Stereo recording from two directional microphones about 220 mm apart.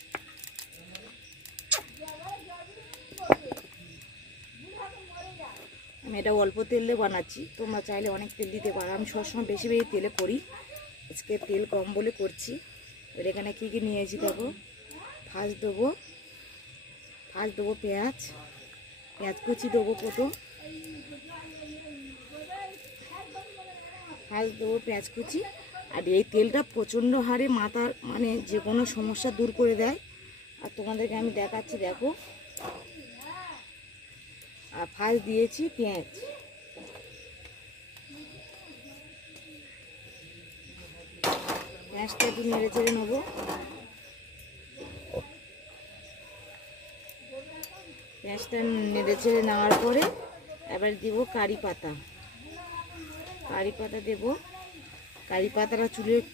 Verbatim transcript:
আমি এটা অল্প তেল দিয়ে বানাচ্ছি, তোমরা চাইলে অনেক তেল দিতে পারো। আমি সবসময় বেশি বেশি তেলে করি, আজকে তেল কম বলে করছি। এর এখানে কী কী নিয়েছি দেখো, ফার্স্ট দেবো ফার্স্ট দেবো পেঁয়াজ, পেঁয়াজ কুচি দেবো কত, ফার্স্ট দেবো পেঁয়াজ কুচি। আর এই তেলটা প্রচণ্ড হারে মাথার মানে যে কোনো সমস্যা দূর করে দেয়। আর তোমাদেরকে আমি দেখাচ্ছি দেখো। আর ফার্স্ট দিয়েছি পেঁয়াজ, পেঁয়াজটা একটু নেড়ে চেড়ে নেবো। পেঁয়াজটা নেড়ে চেড়ে নেওয়ার পরে এবার দিব কারি পাতা, কারি পাতা দেবো। কারি পাতাটা চুলে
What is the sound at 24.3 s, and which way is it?
Speech, 40° left (ahead or behind).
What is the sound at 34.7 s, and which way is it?
Speech, 35° left (ahead or behind).